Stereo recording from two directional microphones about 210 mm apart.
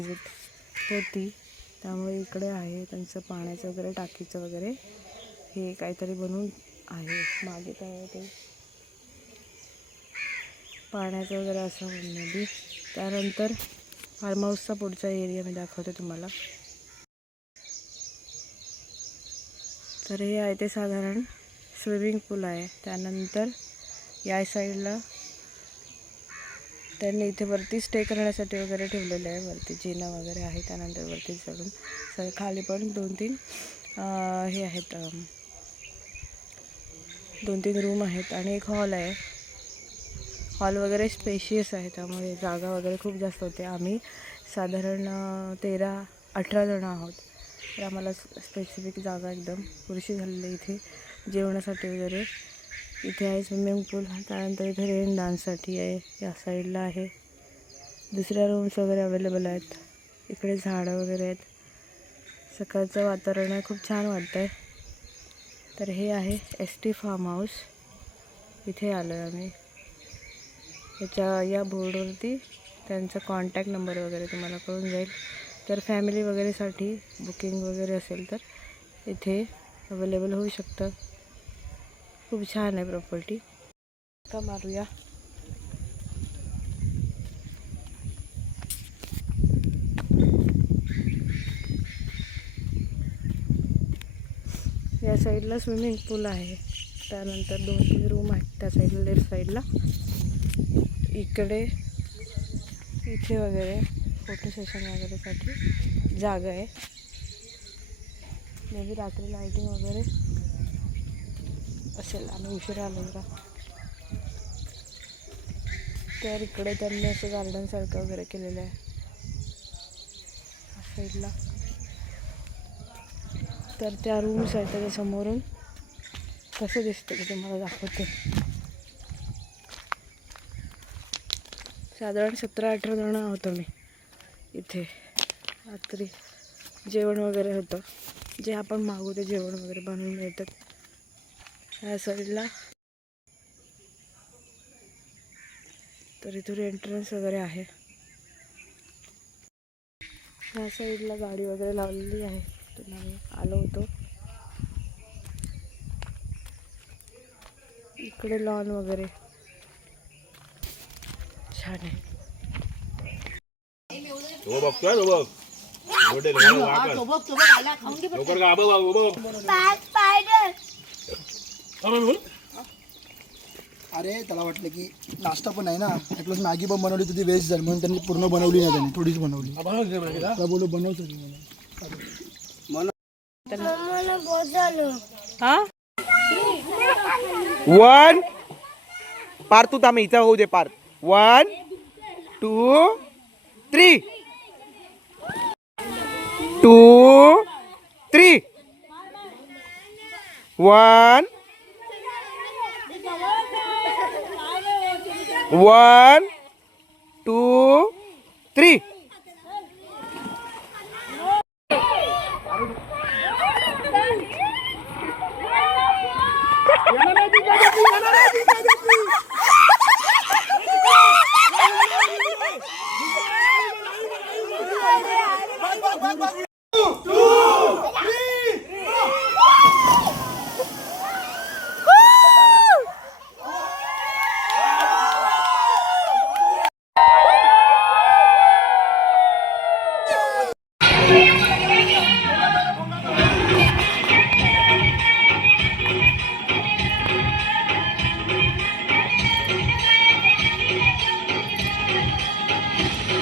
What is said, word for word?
होती, त्यामुळे इकडे आहे त्यांचं पाण्याचं वगैरे टाकीचं वगैरे हे काहीतरी बनवून आहे. मागे काय आहे ते पाण्याचं वगैरे असं बनवली. त्यानंतर फार्म हाऊसचा पुढचा एरिया मी दाखवते तुम्हाला. तर हे आहे ते साधारण स्विमिंग पूल आहे. त्यानंतर या साईडला त्यांनी इथे वरती स्टे करण्यासाठी वगैरे ठेवलेलं आहे. वरती जिना वगैरे आहे. त्यानंतर वरती चढून सर खाली पण दोन तीन हे आहेत, दोन तीन रूम आहेत आणि एक हॉल आहे. हॉल वगैरे स्पेशियस आहे, त्यामुळे जागा वगैरे खूप जास्त होते. आम्ही साधारण तेरा अठरा जणं आहोत, तर आम्हाला स्पेसिफिक जागा एकदम पुरेशी झालेली इथे जेवणासाठी वगैरे. इथे आहे स्विमिंग पूल. त्यानंतर इथे रेन डान्ससाठी आहे, या साईडला आहे. दुसऱ्या रूम्स वगैरे अवेलेबल आहेत. इकडे झाडं वगैरे आहेत. सकाळचं वातावरण आहे, खूप छान वाटतं आहे. तर हे आहे एस टी फार्म हाऊस. इथे आलो आहे आम्ही. याच्या या बोर्डवरती त्यांचा कॉन्टॅक्ट नंबर वगैरे तुम्हाला कळून जाईल. तर फॅमिली वगैरेसाठी बुकिंग वगैरे असेल तर इथे अवेलेबल होऊ शकतं. खूप छान आहे प्रॉपर्टी. का मारूया. या साईडला स्विमिंग पूल आहे. त्यानंतर दोन तीन रूम आहेत त्या साईडला, लेफ्ट साईडला. इकडे इथे वगैरे फोटो सेशन वगैरेसाठी जागा आहे. मे बी रात्री लाईटिंग वगैरे असेल, आम्ही उशिरा आलो का. तर इकडे त्यांनी असं गार्डनसारखं वगैरे केलेलं आहे साईडला. तर त्या रूम्स आहेत त्याच्या समोरून कसं दिसतं ते तुम्हाला दाखवते. साधारण सतरा अठरा जणं होतो मी इथे. रात्री जेवण वगैरे होतं, जे आपण मागू ते जेवण वगैरे बनवून मिळतात. ह्या साईडला तर इथून एंट्रन्स वगैरे आहे. ह्या साईडला गाडी वगैरे लावलेली आहे. तर आम्ही आलो होतो. इकडे लॉन वगैरे छान आहे. अरे त्याला वाटलं की नाश्ता पण आहे ना, प्लस मॅगी पण बनवली तर ती वेस्ट झाली, म्हणून त्यांनी पूर्ण बनवली नाही, त्यांनी थोडीच बनवली. त्याला बोलू बनवतो वन पार तू थांब, इथं होऊ दे पार. One two three to three one one two three.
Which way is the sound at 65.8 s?
Centre (ahead or behind).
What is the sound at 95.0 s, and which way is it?
Speech, 15° left (ahead or behind).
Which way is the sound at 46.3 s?
5° left (ahead or behind).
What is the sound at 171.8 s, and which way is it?
Speech, 35° right (ahead or behind).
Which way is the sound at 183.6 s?
15° left (ahead or behind).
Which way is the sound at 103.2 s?
5° right (ahead or behind).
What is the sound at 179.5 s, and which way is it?
Speech, 35° right (ahead or behind).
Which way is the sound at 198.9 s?
20° left (ahead or behind).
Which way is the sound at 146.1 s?
Centre (ahead or behind).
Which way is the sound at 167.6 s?
30° left (ahead or behind).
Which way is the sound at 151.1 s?
15° left (ahead or behind).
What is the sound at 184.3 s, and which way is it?
Speech, 30° left (ahead or behind).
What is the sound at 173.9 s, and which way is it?
Speech, 35° left (ahead or behind).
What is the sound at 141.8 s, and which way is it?
Speech, centre (ahead or behind).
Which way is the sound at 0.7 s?
35° right (ahead or behind).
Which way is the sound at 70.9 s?
5° left (ahead or behind).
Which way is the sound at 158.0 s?
15° left (ahead or behind).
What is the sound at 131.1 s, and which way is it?
Crumpling, 20° right (ahead or behind).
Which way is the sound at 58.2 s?
5° left (ahead or behind).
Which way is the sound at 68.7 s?
5° left (ahead or behind).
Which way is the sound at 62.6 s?
5° left (ahead or behind).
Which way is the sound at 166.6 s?
35° left (ahead or behind).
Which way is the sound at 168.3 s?
45° left (ahead or behind).